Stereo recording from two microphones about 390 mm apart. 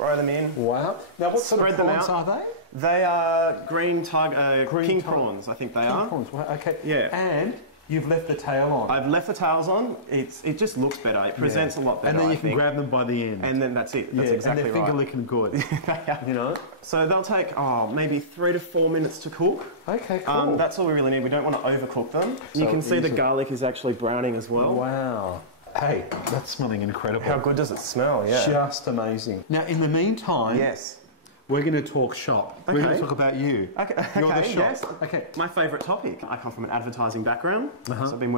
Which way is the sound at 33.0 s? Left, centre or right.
Left.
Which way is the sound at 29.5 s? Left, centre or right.
Left.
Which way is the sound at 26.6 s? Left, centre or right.
Left.